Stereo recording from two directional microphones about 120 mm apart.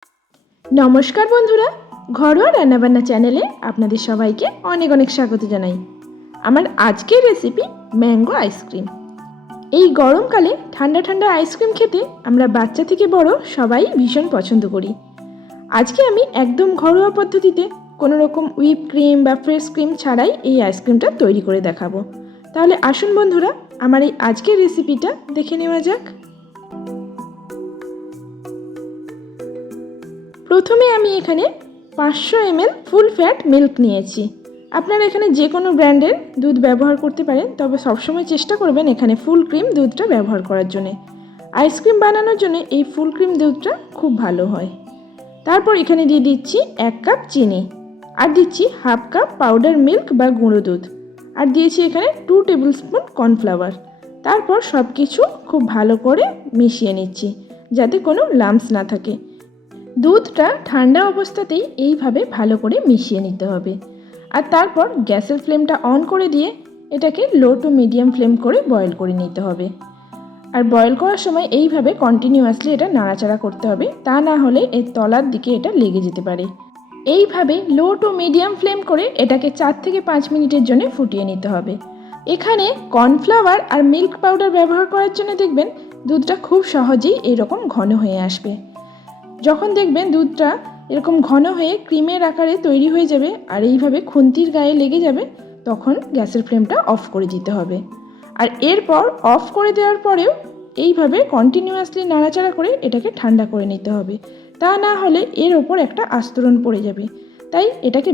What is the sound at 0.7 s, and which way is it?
A woman's voice, 30° left (ahead or behind).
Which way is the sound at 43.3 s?
35° left (ahead or behind).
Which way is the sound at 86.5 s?
30° left (ahead or behind).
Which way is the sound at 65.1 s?
35° left (ahead or behind).